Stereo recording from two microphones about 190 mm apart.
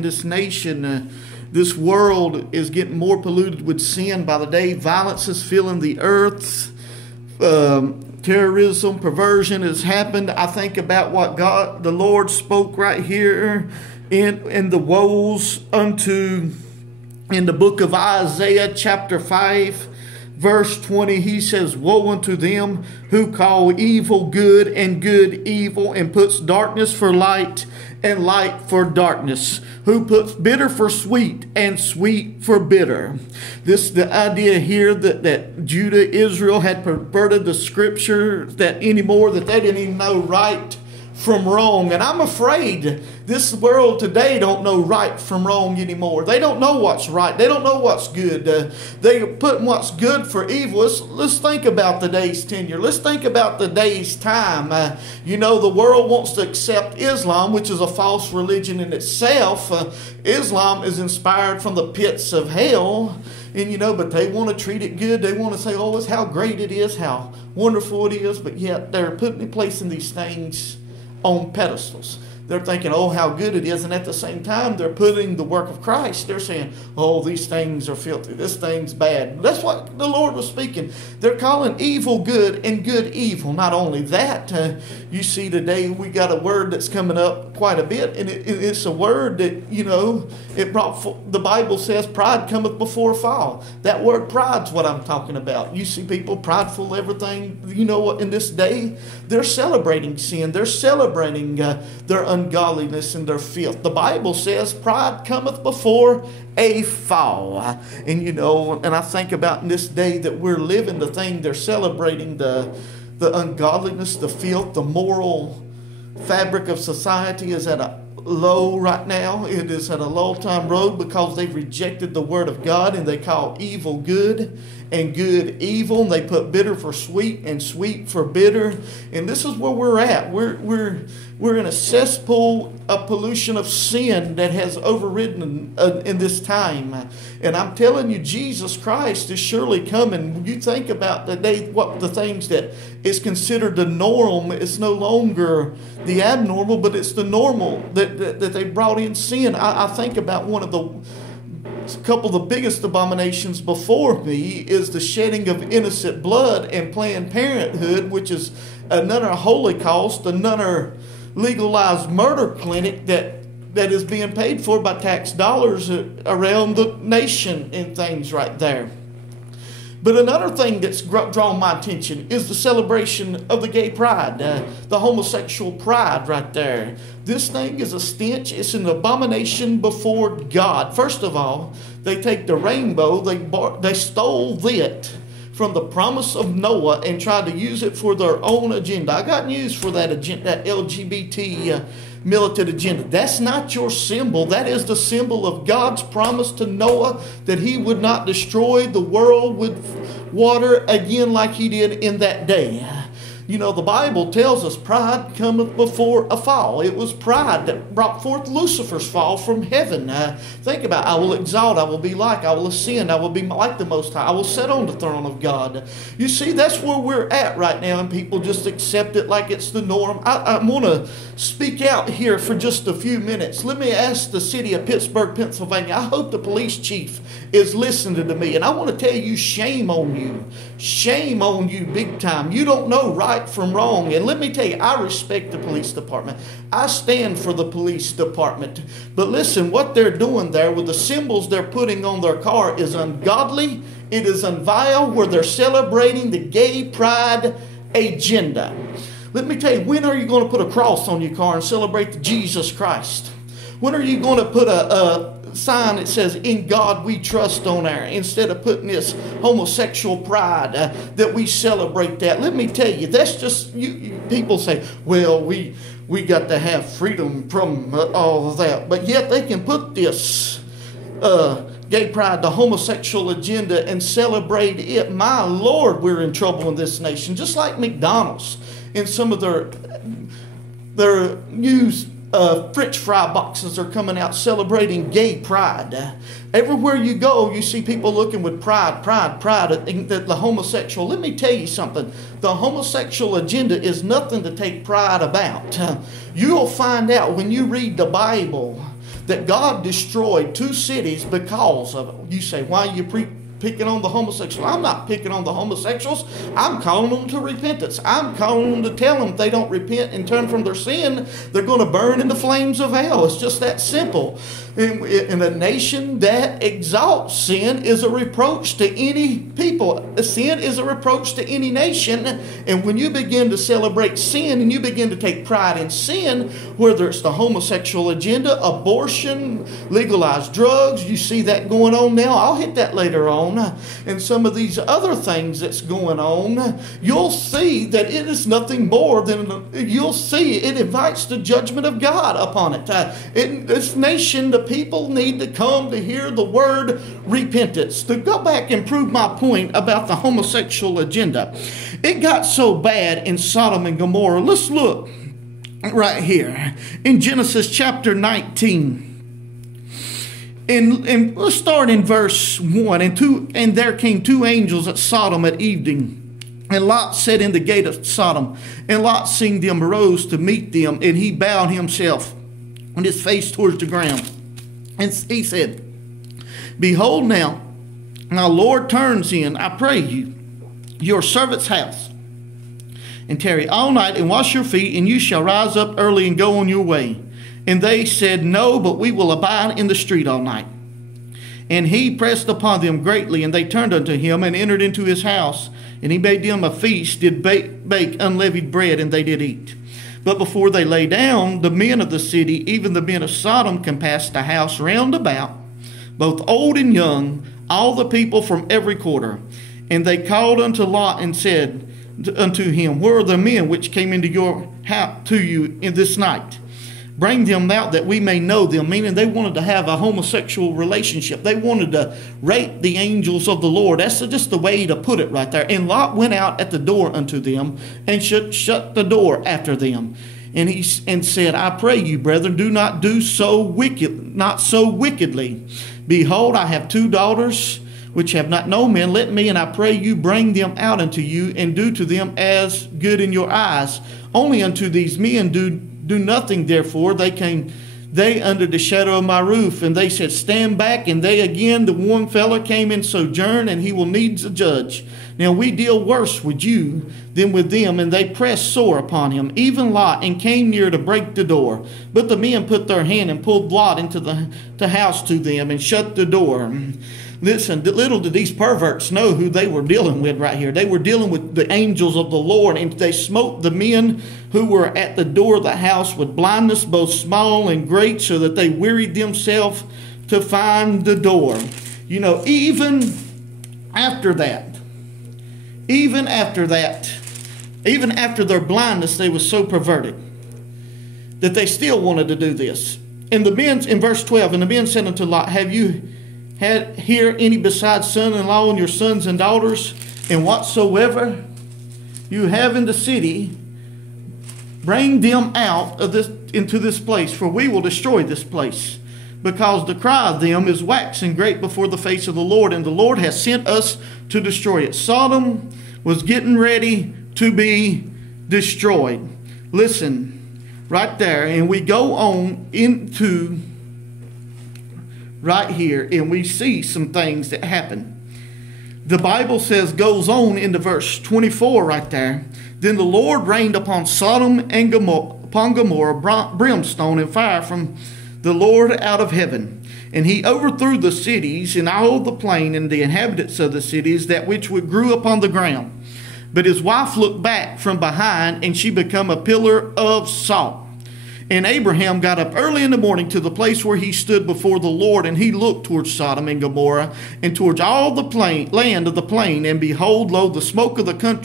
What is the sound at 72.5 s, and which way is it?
Speech, 15° right (ahead or behind).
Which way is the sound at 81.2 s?
10° right (ahead or behind).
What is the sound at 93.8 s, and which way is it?
Speech, 15° right (ahead or behind).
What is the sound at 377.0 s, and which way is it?
Speech, 10° right (ahead or behind).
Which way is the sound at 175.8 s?
10° right (ahead or behind).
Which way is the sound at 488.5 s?
15° right (ahead or behind).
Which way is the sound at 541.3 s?
55° right (ahead or behind).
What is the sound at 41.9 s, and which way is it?
Speech, 10° right (ahead or behind).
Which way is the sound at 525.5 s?
10° right (ahead or behind).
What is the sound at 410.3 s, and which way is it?
Speech, 15° right (ahead or behind).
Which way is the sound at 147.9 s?
10° right (ahead or behind).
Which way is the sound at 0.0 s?
10° right (ahead or behind).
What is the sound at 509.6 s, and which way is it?
Speech, 10° right (ahead or behind).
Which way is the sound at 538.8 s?
55° right (ahead or behind).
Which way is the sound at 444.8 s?
15° right (ahead or behind).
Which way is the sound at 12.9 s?
10° right (ahead or behind).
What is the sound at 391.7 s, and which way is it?
Speech, 10° right (ahead or behind).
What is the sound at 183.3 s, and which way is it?
Speech, 90° right.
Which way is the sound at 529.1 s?
50° right (ahead or behind).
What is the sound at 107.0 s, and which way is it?
Speech, 50° right (ahead or behind).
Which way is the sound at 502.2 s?
10° right (ahead or behind).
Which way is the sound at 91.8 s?
10° right (ahead or behind).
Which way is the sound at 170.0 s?
10° right (ahead or behind).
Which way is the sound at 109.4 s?
10° right (ahead or behind).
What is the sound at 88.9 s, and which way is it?
Speech, 10° right (ahead or behind).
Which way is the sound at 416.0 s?
15° right (ahead or behind).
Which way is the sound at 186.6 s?
10° right (ahead or behind).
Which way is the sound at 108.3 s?
10° right (ahead or behind).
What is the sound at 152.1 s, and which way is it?
Speech, 10° right (ahead or behind).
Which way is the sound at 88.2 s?
90° right.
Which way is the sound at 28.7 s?
10° right (ahead or behind).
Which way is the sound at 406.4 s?
10° right (ahead or behind).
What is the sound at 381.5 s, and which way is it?
Speech, 10° right (ahead or behind).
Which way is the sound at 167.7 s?
10° right (ahead or behind).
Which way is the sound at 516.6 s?
10° right (ahead or behind).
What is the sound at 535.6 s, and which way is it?
Speech, 55° right (ahead or behind).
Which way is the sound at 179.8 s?
90° right.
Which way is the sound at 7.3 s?
5° right (ahead or behind).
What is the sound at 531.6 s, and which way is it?
Speech, 10° right (ahead or behind).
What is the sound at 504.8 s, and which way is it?
Speech, 5° right (ahead or behind).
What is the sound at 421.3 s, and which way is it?
Speech, 10° right (ahead or behind).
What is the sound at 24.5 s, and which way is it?
Speech, 10° right (ahead or behind).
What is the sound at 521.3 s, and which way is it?
Speech, 10° right (ahead or behind).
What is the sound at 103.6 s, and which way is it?
Speech, 10° right (ahead or behind).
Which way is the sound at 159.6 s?
15° right (ahead or behind).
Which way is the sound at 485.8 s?
10° right (ahead or behind).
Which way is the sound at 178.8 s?
10° right (ahead or behind).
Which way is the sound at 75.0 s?
15° right (ahead or behind).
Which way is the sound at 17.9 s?
10° right (ahead or behind).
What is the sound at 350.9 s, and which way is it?
Speech, 15° right (ahead or behind).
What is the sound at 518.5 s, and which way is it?
A man's voice, 55° right (ahead or behind).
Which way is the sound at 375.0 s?
10° right (ahead or behind).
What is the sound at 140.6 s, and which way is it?
Speech, 15° right (ahead or behind).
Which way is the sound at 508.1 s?
30° right (ahead or behind).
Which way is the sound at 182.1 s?
10° right (ahead or behind).